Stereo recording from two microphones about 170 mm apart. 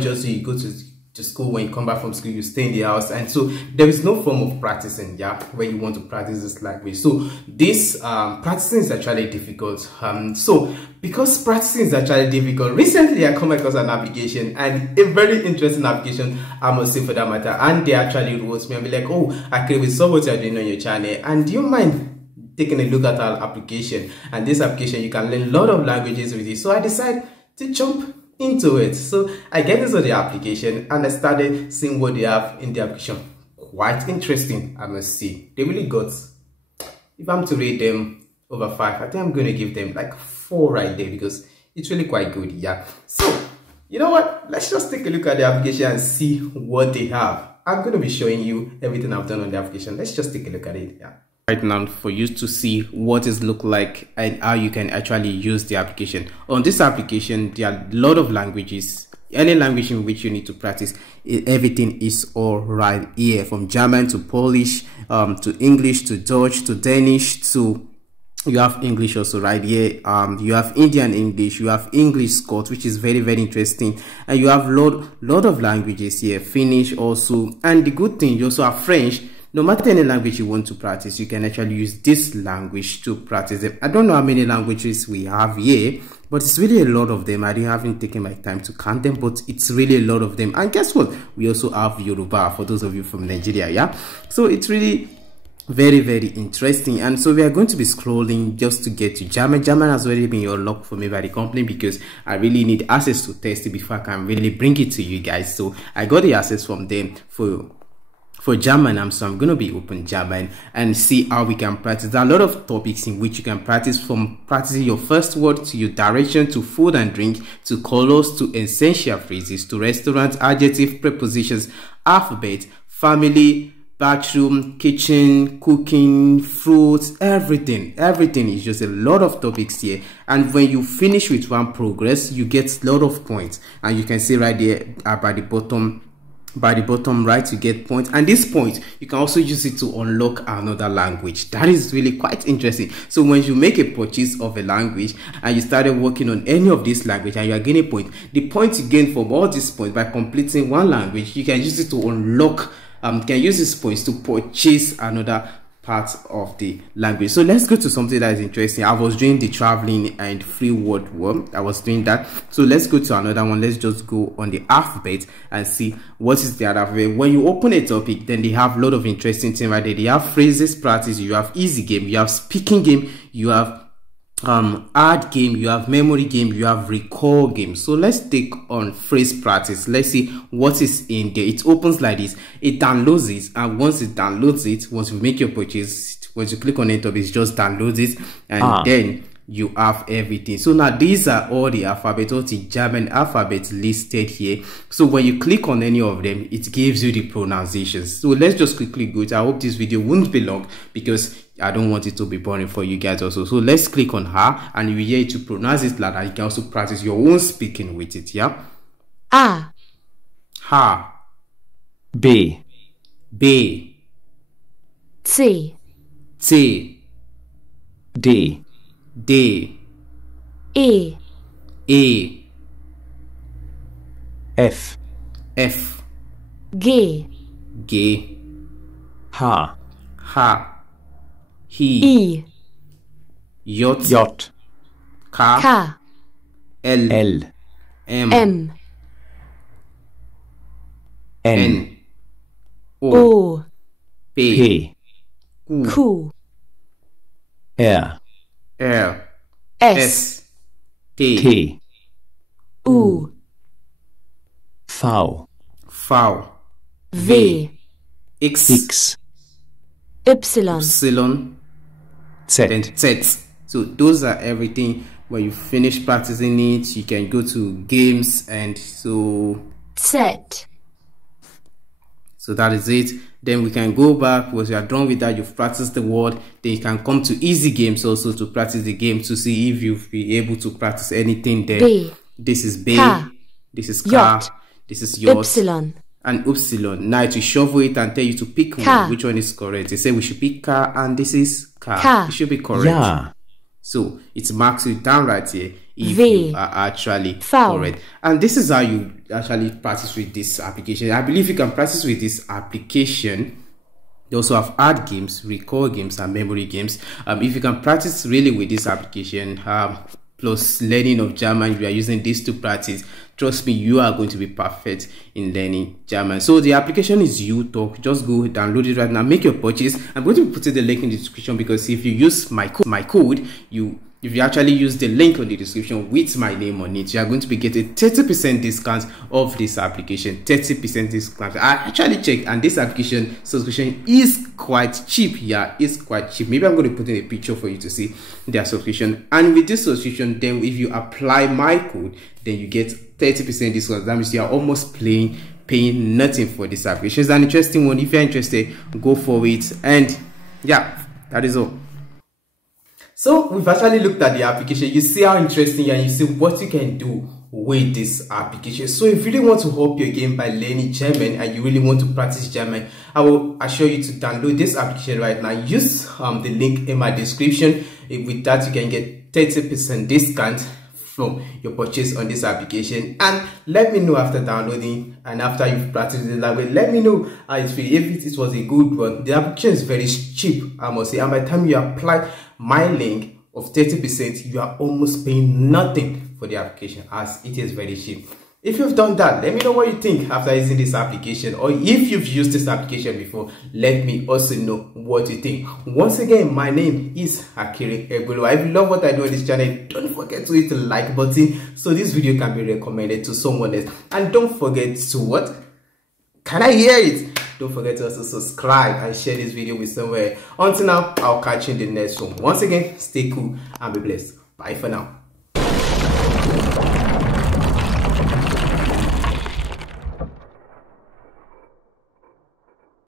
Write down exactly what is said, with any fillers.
just so you go to to school, when you come back from school you stay in the house, and so there is no form of practicing, yeah, when you want to practice this language. So this um practicing is actually difficult. Um so because practicing is actually difficult, recently I come across an application, and a very interesting application, I must say, for that matter, and they actually wrote me and be like, oh, I agree with so what you're doing on your channel, and do you mind taking a look at our application? And this application, you can learn a lot of languages with it. So I decided to jump into it. So I get into the application and I started seeing what they have in the application. Quite interesting, I must say. They really got, if I'm to rate them over five, I think I'm going to give them like four right there, because it's really quite good, yeah. So you know what, let's just take a look at the application and see what they have. I'm going to be showing you everything I've done on the application. Let's just take a look at it, yeah. Right now, for you to see what it looks like and how you can actually use the application. On this application, there are a lot of languages. Any language in which you need to practice, everything is all right here, from German to Polish, um, to English, to Dutch, to Danish, to you have English also right here. Um, you have Indian English, you have English Scots, which is very very interesting, and you have lot lot of languages here, Finnish also. And the good thing, you also have French. No matter any language you want to practice, you can actually use this language to practice them. I don't know how many languages we have here, but it's really a lot of them. I didn't haven't taken my time to count them, but it's really a lot of them. And guess what? We also have Yoruba, for those of you from Nigeria, yeah? So it's really very very interesting. And so we are going to be scrolling just to get to German. German has already been unlocked for me by the company, because I really need access to test it before I can really bring it to you guys. So I got the access from them for for German. I'm so I'm going to be open German and see how we can practice. There are a lot of topics in which you can practice, from practicing your first word to your direction, to food and drink, to colors, to essential phrases, to restaurant, adjective, prepositions, alphabet, family, bathroom, kitchen, cooking, fruits, everything everything is just a lot of topics here. And when you finish with one progress, you get a lot of points, and you can see right there uh, by the bottom by the bottom right, you get points, and this point you can also use it to unlock another language. That is really quite interesting. So when you make a purchase of a language and you started working on any of this language and you are gaining points, the points you gain from all these points by completing one language, you can use it to unlock um can use these points to purchase another part of the language. So let's go to something that is interesting. I was doing the traveling and free word work. I was doing that. So let's go to another one. Let's just go on the alphabet and see what is the alphabet. When you open a topic, then they have a lot of interesting things right there. They have phrases practice, you have easy game, you have speaking game, you have um hard game, you have memory game, you have recall game. So let's take on phrase practice. Let's see what is in there. It opens like this, it downloads it, and once it downloads it, once you make your purchase, once you click on it, it just downloads it, and ah. then you have everything. So now these are all the alphabet, all the German alphabets listed here. So when you click on any of them, it gives you the pronunciations. So let's just quickly go to, I hope this video won't be long, because I don't want it to be boring for you guys also. So let's click on her, and you will hear it to pronounce it like that. You can also practice your own speaking with it, yeah? A. Ha. B. B. C. C. D. D. E. E. F. F. G. G. H. H. I. J. J. K. K. L. L. M. M. N. O. P. P. Q. R. R. S. T. T. U. V. V. W. X. X. Y. Y. Z. Z. So those are everything. When you finish practicing it, you can go to games and so set. So that is it. Then we can go back. Once you are done with that, you've practiced the word, then you can come to easy games also to practice the game to see if you'll be able to practice anything there. B. This is B. K. This is K. This is yours. Y. And Upsilon. Now to shuffle it and tell you to pick K. one. Which one is correct? They say we should pick K and this is K. K. It should be correct. Yeah. So it marks you down right here if v. you are actually Foul. correct. And this is how you actually practice with this application. I believe you can practice with this application. They also have add games, recall games, and memory games. Um, if you can practice really with this application, um, plus learning of German, you are using this to practice. Trust me, you are going to be perfect in learning German. So the application is UTalk. Just go download it right now. Make your purchase. I'm going to put the link in the description because if you use my code, my code, you if you actually use the link on the description with my name on it, you are going to be getting thirty percent discount of this application. thirty percent discount. I actually checked, and this application subscription is quite cheap. Yeah, it's quite cheap. Maybe I'm going to put in a picture for you to see their subscription. And with this subscription, then if you apply my code, then you get thirty percent discount. That means you are almost paying paying nothing for this application. It's an interesting one. If you're interested, go for it. And yeah, that is all. So we've actually looked at the application. You see how interesting and you see what you can do with this application. So if you really want to help your game by learning German and you really want to practice German, I will assure you to download this application right now. Use um, the link in my description. With that, you can get thirty percent discount from your purchase on this application. And let me know after downloading and after you've practiced the language, let me know how it feels, if it was a good one. The application is very cheap, I must say, and by the time you apply my link of thirty percent, you are almost paying nothing for the application, as it is very cheap. If you've done that, let me know what you think after using this application, or if you've used this application before, let me also know what you think. Once again, my name is Akere Egolo. If you love what I do on this channel, don't forget to hit the like button so this video can be recommended to someone else. And don't forget to what? Can I hear it? Don't forget to also subscribe and share this video with someone. Until now, I'll catch you in the next one. Once again, stay cool and be blessed. Bye for now.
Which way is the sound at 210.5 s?
15° right (ahead or behind).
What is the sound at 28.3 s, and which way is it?
Speech, 5° right (ahead or behind).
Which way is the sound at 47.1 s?
5° right (ahead or behind).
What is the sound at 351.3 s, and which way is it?
Speech, 15° right (ahead or behind).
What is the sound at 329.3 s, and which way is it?
Speech, 5° right (ahead or behind).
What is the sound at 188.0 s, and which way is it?
Speech, 5° right (ahead or behind).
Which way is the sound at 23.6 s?
5° right (ahead or behind).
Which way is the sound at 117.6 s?
5° right (ahead or behind).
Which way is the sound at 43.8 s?
10° right (ahead or behind).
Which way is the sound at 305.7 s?
20° right (ahead or behind).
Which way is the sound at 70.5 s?
20° right (ahead or behind).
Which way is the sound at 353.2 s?
5° right (ahead or behind).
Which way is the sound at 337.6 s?
5° right (ahead or behind).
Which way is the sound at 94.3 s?
15° right (ahead or behind).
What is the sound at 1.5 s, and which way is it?
Speech, centre (ahead or behind).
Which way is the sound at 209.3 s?
Centre (ahead or behind).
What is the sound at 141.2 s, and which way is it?
Speech, 10° right (ahead or behind).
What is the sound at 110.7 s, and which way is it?
Speech, centre (ahead or behind).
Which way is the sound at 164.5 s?
15° right (ahead or behind).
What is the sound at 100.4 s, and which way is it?
Speech, centre (ahead or behind).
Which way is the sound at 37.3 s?
10° right (ahead or behind).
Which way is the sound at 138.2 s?
5° right (ahead or behind).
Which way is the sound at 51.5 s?
5° right (ahead or behind).